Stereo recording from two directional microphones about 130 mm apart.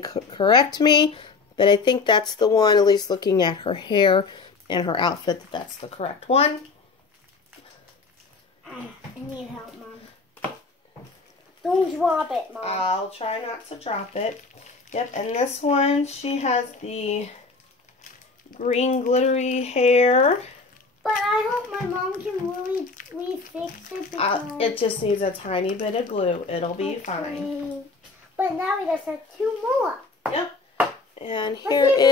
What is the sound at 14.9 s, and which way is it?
Speech, 65° left (ahead or behind).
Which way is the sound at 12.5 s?
50° left (ahead or behind).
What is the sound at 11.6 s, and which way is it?
A woman's voice, centre (ahead or behind).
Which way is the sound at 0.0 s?
35° left (ahead or behind).